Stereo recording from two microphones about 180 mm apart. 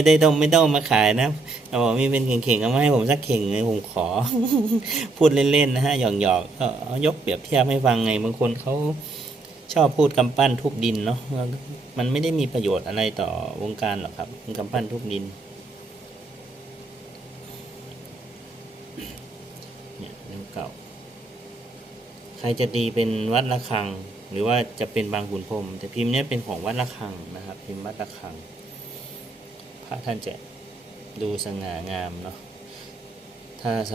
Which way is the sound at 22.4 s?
35° right (ahead or behind).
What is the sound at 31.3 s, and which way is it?
Speech, centre (ahead or behind).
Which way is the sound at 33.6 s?
Centre (ahead or behind).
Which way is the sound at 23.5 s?
Centre (ahead or behind).